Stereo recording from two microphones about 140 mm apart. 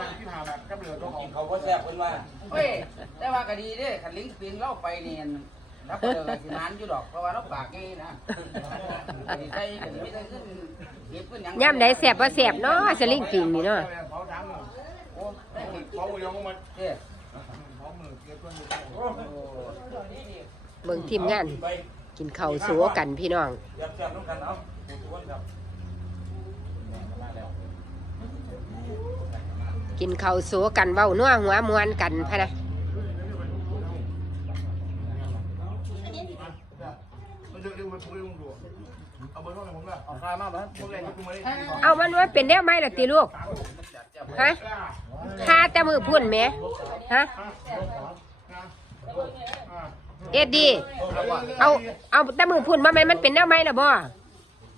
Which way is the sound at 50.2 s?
Centre (ahead or behind).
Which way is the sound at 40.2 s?
20° left (ahead or behind).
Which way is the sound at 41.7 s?
15° left (ahead or behind).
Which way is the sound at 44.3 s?
10° left (ahead or behind).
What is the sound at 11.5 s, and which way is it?
A woman's voice, 10° left (ahead or behind).